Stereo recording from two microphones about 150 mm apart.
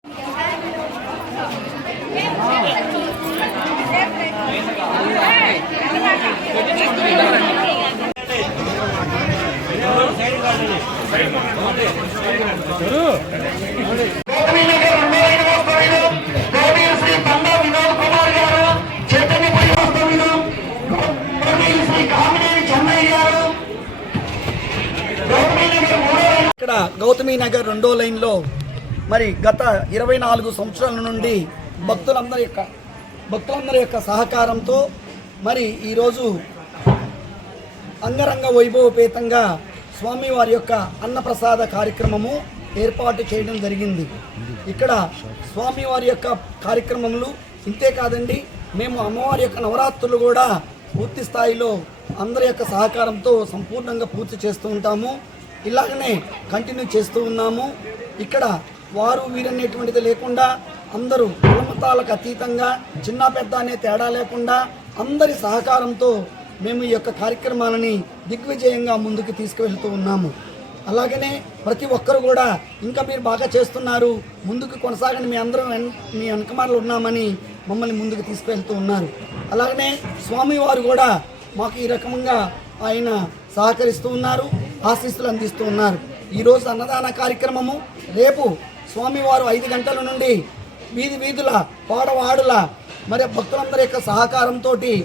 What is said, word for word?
ఇక్కడ గౌతమి నగర్ రెండో లైన్లో మరి గత ఇరవై నాలుగు సంవత్సరాల నుండి భక్తులందరి యొక్క భక్తులందరి యొక్క సహకారంతో మరి ఈరోజు అంగరంగ వైభవపేతంగా స్వామివారి యొక్క అన్నప్రసాద కార్యక్రమము ఏర్పాటు చేయడం జరిగింది. ఇక్కడ స్వామివారి యొక్క కార్యక్రమములు ఇంతే కాదండి, మేము అమ్మవారి యొక్క నవరాత్రులు కూడా పూర్తి స్థాయిలో అందరి యొక్క సహకారంతో సంపూర్ణంగా పూర్తి చేస్తూ ఉంటాము. ఇలాగనే కంటిన్యూ చేస్తూ ఉన్నాము. ఇక్కడ వారు వీరనేటువంటిది లేకుండా అందరూ కులమతాలకు అతీతంగా చిన్న పెద్ద అనే తేడా లేకుండా అందరి సహకారంతో మేము ఈ యొక్క కార్యక్రమాలని దిగ్విజయంగా ముందుకు తీసుకువెళ్తూ ఉన్నాము. అలాగనే ప్రతి ఒక్కరు కూడా ఇంకా మీరు బాగా చేస్తున్నారు, ముందుకు కొనసాగండి, మీ అందరం మీ వెనకమార్లు ఉన్నామని మమ్మల్ని ముందుకు తీసుకువెళ్తూ ఉన్నారు. అలాగనే స్వామివారు కూడా మాకు ఈ రకంగా ఆయన సహకరిస్తూ ఉన్నారు, ఆశీస్సులు అందిస్తూ ఉన్నారు. ఈరోజు అన్నదాన కార్యక్రమము, రేపు స్వామివారు ఐదు గంటల నుండి వీధి వీధుల పాడవాడుల మరి భక్తులందరి యొక్క సహకారంతో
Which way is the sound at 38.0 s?
35° left (ahead or behind).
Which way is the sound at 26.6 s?
35° left (ahead or behind).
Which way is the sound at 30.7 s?
30° left (ahead or behind).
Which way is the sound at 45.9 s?
30° left (ahead or behind).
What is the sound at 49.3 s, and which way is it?
A man's voice, 35° left (ahead or behind).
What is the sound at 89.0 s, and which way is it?
A man's voice, 30° left (ahead or behind).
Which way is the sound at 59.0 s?
30° left (ahead or behind).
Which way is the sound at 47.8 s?
35° left (ahead or behind).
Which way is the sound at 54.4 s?
30° left (ahead or behind).